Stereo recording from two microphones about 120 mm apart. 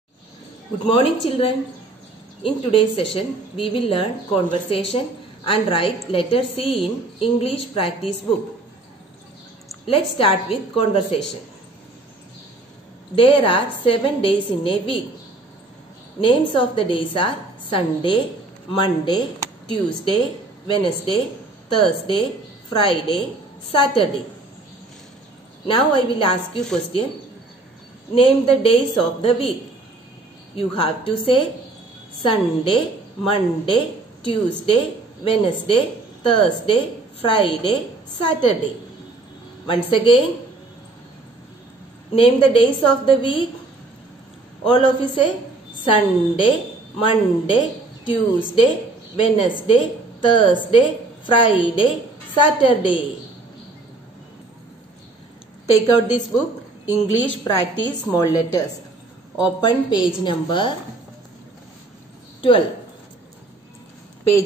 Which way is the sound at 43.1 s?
45° left (ahead or behind).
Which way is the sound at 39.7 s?
50° left (ahead or behind).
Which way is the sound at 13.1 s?
45° left (ahead or behind).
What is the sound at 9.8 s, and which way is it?
A woman's voice, 50° left (ahead or behind).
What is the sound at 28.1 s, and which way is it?
A woman's voice, 50° left (ahead or behind).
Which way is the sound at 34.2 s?
45° left (ahead or behind).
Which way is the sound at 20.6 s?
45° left (ahead or behind).